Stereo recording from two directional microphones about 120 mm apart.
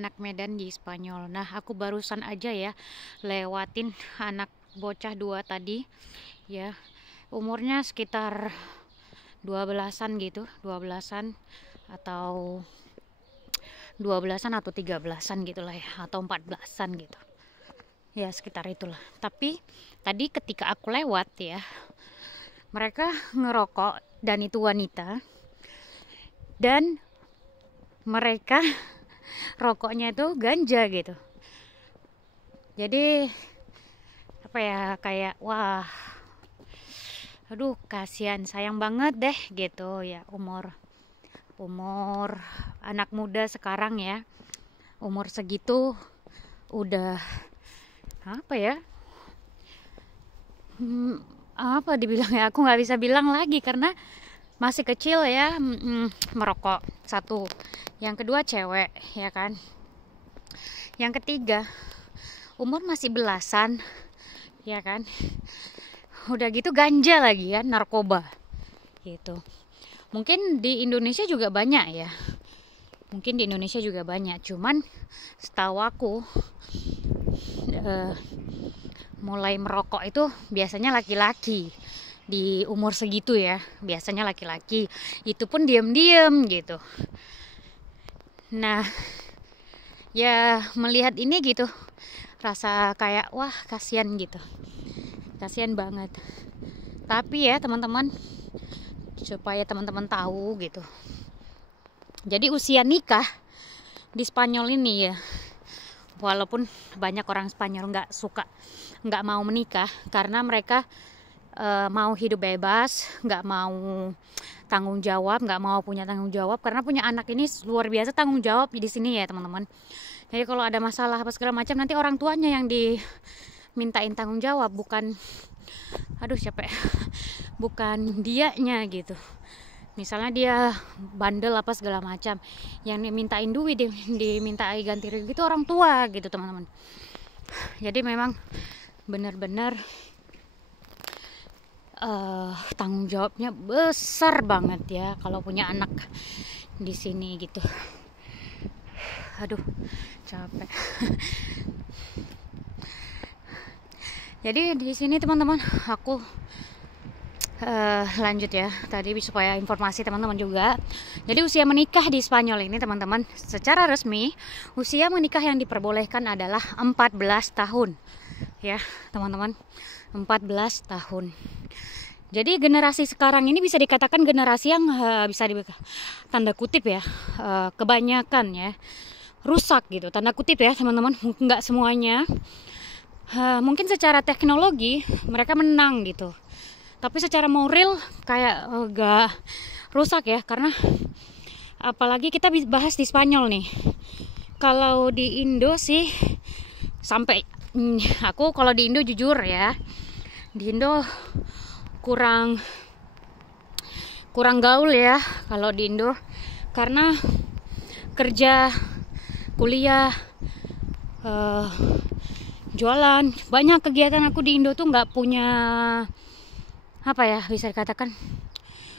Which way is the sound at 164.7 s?
25° left (ahead or behind).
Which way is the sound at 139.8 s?
65° left (ahead or behind).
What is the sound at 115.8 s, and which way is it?
Speech, 25° right (ahead or behind).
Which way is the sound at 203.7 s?
45° left (ahead or behind).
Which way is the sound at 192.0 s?
60° left (ahead or behind).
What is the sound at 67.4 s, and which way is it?
A woman's voice, 35° left (ahead or behind).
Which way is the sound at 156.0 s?
45° left (ahead or behind).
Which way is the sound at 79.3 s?
25° left (ahead or behind).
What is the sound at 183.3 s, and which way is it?
Speech, 50° left (ahead or behind).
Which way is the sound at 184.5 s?
70° left (ahead or behind).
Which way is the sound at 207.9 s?
40° left (ahead or behind).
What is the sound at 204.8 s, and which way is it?
A woman's voice, 25° left (ahead or behind).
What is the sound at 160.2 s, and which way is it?
A woman's voice, 45° left (ahead or behind).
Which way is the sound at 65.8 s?
35° left (ahead or behind).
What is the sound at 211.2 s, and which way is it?
Speech, 70° left (ahead or behind).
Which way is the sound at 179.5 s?
65° left (ahead or behind).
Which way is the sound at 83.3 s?
30° left (ahead or behind).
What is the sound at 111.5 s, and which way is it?
Speech, 10° right (ahead or behind).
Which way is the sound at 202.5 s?
60° left (ahead or behind).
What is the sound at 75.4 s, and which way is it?
Speech, 20° left (ahead or behind).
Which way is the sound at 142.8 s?
35° left (ahead or behind).